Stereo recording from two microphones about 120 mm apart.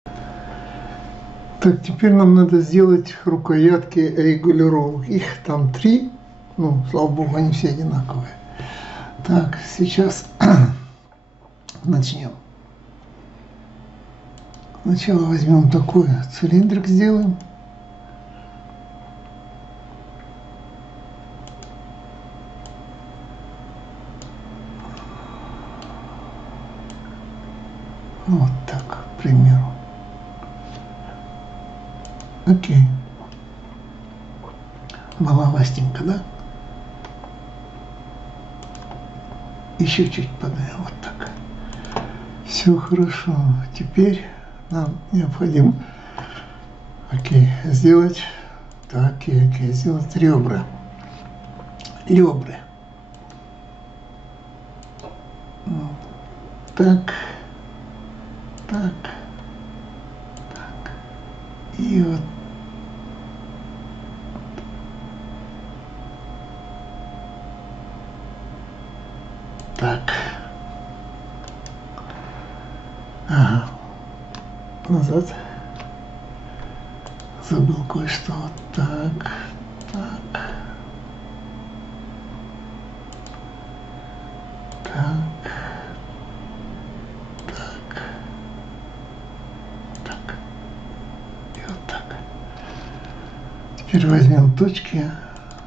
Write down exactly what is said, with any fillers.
Так, теперь нам надо сделать рукоятки регулировок. Их там три. Ну, слава богу, они все одинаковые. Так, сейчас начнем. Сначала возьмем такой цилиндрик, сделаем. Вот так, к примеру. Окей. Маловастенько, да? Еще чуть поднимем, вот так. Все хорошо. Теперь нам необходимо, окей, сделать, так, окей, окей, сделать ребра. Ребра. Так, так, так. И вот. Так. Ага. Назад. Забыл кое-что. Так. Так. Так. Так. Так. И вот так. Теперь возьмем точки.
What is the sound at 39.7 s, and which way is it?
Speech, centre (ahead or behind).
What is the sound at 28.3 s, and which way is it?
Speech, centre (ahead or behind).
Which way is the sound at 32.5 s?
Centre (ahead or behind).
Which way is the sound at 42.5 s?
Centre (ahead or behind).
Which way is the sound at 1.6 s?
Centre (ahead or behind).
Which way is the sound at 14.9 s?
Centre (ahead or behind).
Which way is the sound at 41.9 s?
20° left (ahead or behind).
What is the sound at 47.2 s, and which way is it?
Speech, centre (ahead or behind).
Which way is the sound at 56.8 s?
Centre (ahead or behind).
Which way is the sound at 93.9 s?
Centre (ahead or behind).